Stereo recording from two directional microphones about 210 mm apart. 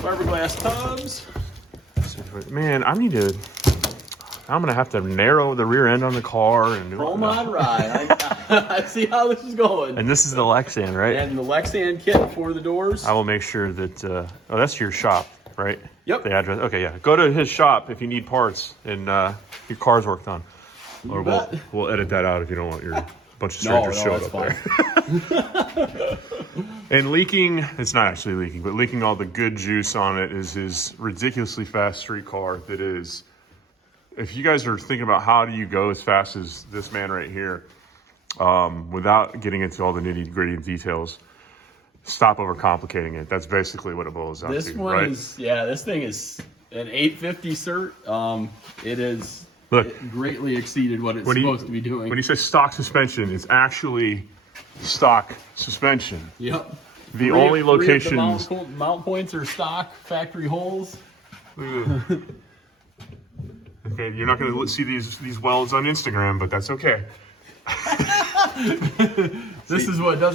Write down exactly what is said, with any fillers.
Fiberglass tubs. Man, I need to. I'm gonna have to narrow the rear end on the car and do Pro Mod ride. I, I see how this is going. And this is the Lexan, right? And the Lexan kit for the doors. I will make sure that. Uh, oh, that's your shop, right? Yep. The address. Okay, yeah. Go to his shop if you need parts and uh, your car's worked on. Or we'll, we'll edit that out if you don't want your bunch of strangers no, no, showing up there. And leaking, it's not actually leaking, but leaking all the good juice on it is his ridiculously fast street car that is, if you guys are thinking about how do you go as fast as this man right here, um, without getting into all the nitty gritty details, stop overcomplicating it. That's basically what it boils down to. This one right? is, yeah, this thing is an eight fifty cert. Um, it is... Look, it greatly exceeded what it's supposed you, to be doing. When you say stock suspension, it's actually stock suspension. Yep. The three, only locations... The mount, mount points are stock factory holes. Okay, you're not going to see these these welds on Instagram, but that's okay. This is what does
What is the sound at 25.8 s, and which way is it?
Speech, centre (ahead or behind).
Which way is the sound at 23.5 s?
15° left (ahead or behind).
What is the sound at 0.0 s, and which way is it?
A man's voice, centre (ahead or behind).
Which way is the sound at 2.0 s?
10° left (ahead or behind).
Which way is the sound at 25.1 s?
20° right (ahead or behind).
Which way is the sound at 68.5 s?
Centre (ahead or behind).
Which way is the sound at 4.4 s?
10° left (ahead or behind).